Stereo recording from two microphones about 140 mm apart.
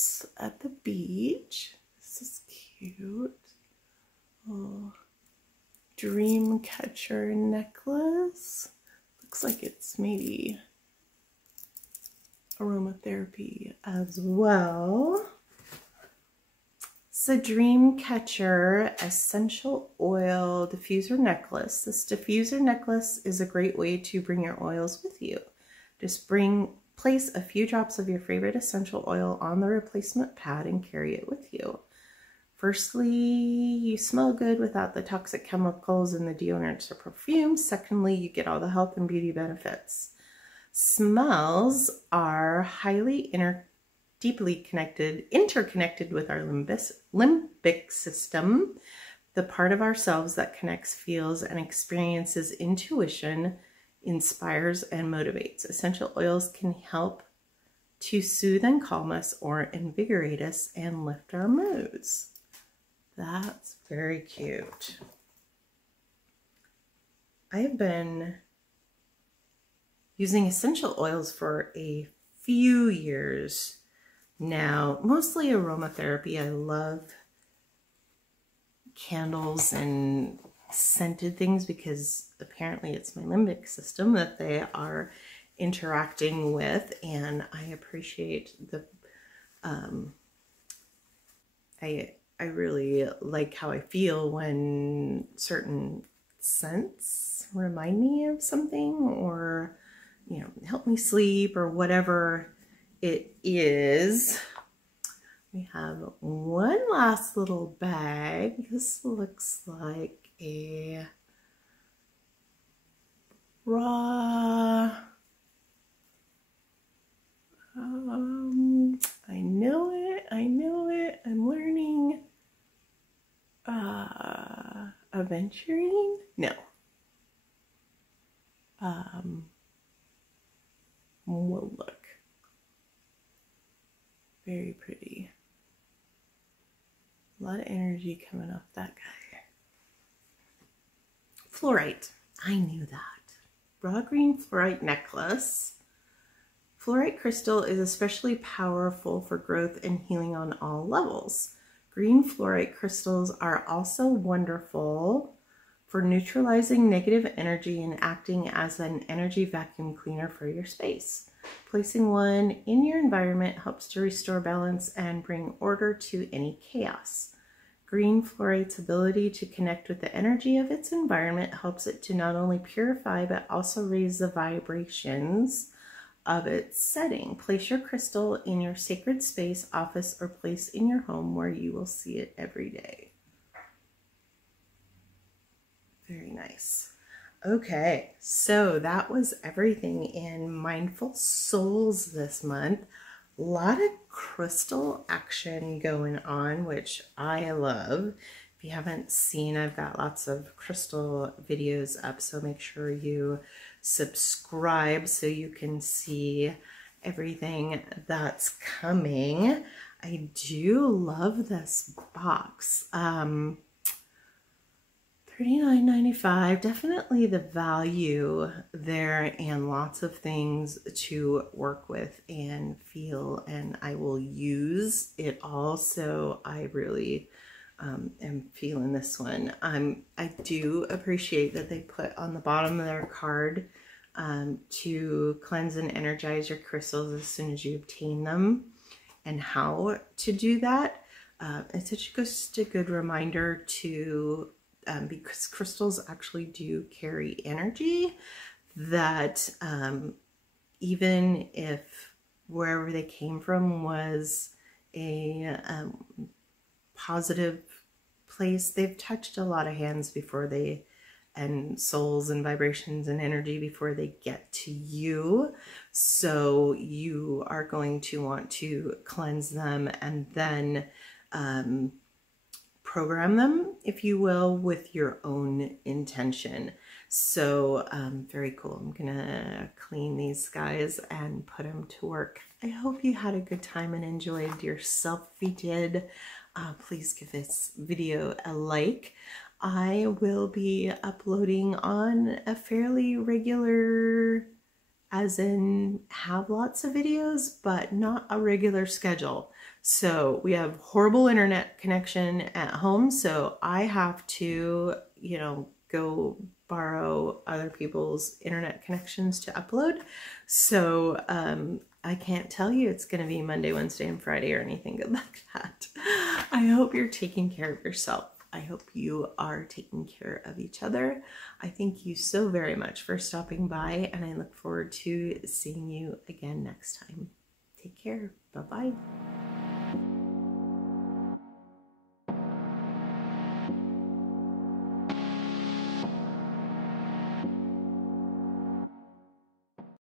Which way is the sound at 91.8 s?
Centre (ahead or behind).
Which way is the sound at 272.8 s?
Centre (ahead or behind).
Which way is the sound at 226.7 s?
5° left (ahead or behind).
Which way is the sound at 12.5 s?
Centre (ahead or behind).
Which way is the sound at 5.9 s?
5° left (ahead or behind).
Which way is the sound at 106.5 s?
Centre (ahead or behind).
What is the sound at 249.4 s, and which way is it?
Speech, centre (ahead or behind).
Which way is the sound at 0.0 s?
Centre (ahead or behind).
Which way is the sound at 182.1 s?
10° left (ahead or behind).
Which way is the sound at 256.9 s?
Centre (ahead or behind).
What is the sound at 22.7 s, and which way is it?
Speech, 5° right (ahead or behind).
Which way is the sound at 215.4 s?
Centre (ahead or behind).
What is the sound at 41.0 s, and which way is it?
Speech, 5° right (ahead or behind).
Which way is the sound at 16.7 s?
Centre (ahead or behind).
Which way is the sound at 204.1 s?
5° left (ahead or behind).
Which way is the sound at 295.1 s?
Centre (ahead or behind).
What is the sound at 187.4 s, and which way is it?
Speech, centre (ahead or behind).